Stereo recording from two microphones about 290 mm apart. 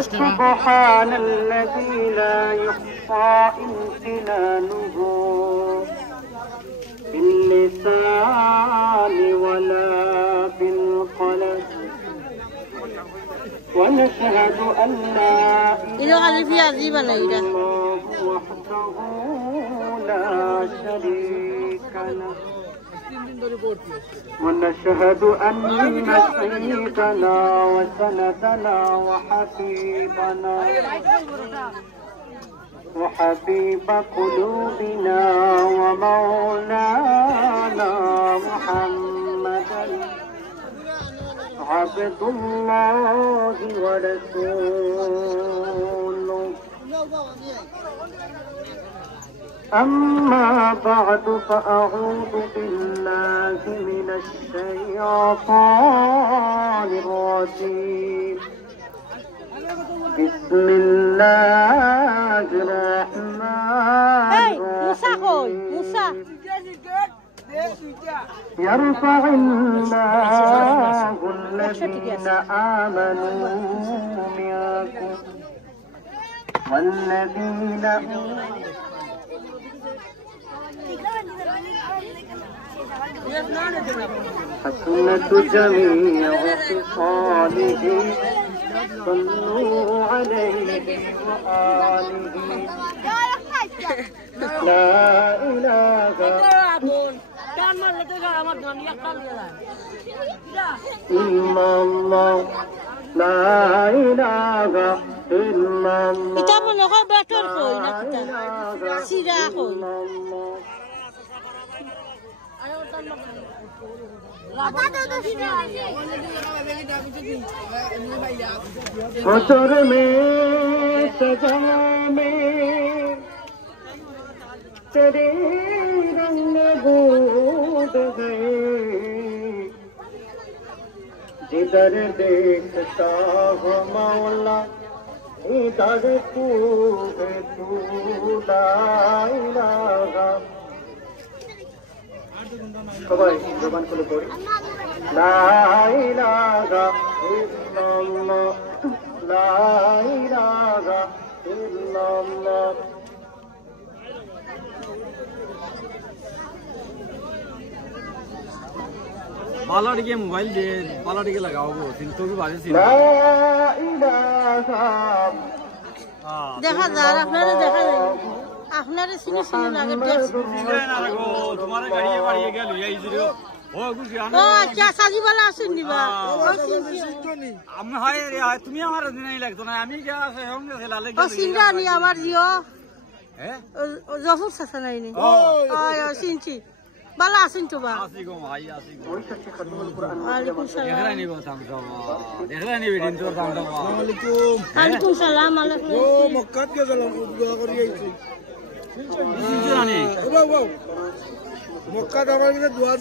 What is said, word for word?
سبحان الذي لا يحصى امتنانه باللسان ولا بالقلم ونشهد أن لا إله إلا الله وحده لا شريك له ونشهد أن سيدنا وسندنا وحبيبنا وحبيب قلوبنا ومولانا محمدا عبد الله ورسوله أما بعد فأعوذ بالله من الشيطان الرجيم بسم الله الرحمن الرحيم يرفع الله الذين آمنوا منكم والذين حسنة جميع خصاله صلوا عليه وآله لا إله إلا الله لا إله إلا الله हशर में सजा में तेरे रंग बूद गए जिधर देखता हो मौला इधर तू है तू ला इलाहा সবাই জবান খুলে পড়ি লা ইলাহা ইল্লাল্লাহ লা ইলাহা ইল্লাল্লাহ बाला के मोबाइल दे बाला के लगाओ वो सिल तो भी बाजे सिल ला इलाहा देखा जा रहा है देखा আপনারে সিনে সিনে লাগে দেখছি না লাগো তোমারে গাড়িয়ে বাড়িয়ে গেল এই জিরো ও গুছি আনো ও আচ্ছা সাজিবালা আসেন নিবা ও সিননি আমি হায় রে তুমি আমার দিনই লাগতো না আমি কি আছে সঙ্গে ছেলা লাগে ও সিনরা নি আমার জিও হ্যাঁ ও জফর সাসা নাই নি ও আয় সিনছি বালা আসেন তো বা আসি গো ভাই আসি গো ওই সত্যি খতমুল কুরআন ওয়ালাইকুম সালাম দেখরা নি গো তামসা দেখরা নি বিদিন তোর তামসা আসসালামু আলাইকুম ওয়ালাইকুম সালাম আলাইকুম ও মক্কাত কে গেলাম দোয়া করি আইছি সিনচুরানি ও বাবা মক্কা দাবার ভিতরে দোয়া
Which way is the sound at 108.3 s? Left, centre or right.
Centre.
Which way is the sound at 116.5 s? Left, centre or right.
Right.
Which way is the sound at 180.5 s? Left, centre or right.
Centre.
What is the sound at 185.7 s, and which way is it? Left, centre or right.
A man's voice, centre.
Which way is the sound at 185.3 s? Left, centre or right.
Left.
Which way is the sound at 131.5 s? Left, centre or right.
Left.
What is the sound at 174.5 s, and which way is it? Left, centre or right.
Speech, centre.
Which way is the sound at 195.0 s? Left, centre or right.
Left.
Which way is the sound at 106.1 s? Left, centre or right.
Left.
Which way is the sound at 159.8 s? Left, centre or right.
Centre.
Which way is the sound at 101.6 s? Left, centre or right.
Centre.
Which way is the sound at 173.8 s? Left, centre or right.
Centre.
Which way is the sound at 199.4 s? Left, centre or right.
Left.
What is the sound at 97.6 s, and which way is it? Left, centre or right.
Chatter, left.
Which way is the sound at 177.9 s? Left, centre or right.
Centre.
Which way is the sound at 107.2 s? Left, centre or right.
Left.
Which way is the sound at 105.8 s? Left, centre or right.
Centre.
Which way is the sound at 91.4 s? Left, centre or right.
Left.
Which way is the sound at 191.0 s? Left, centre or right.
Centre.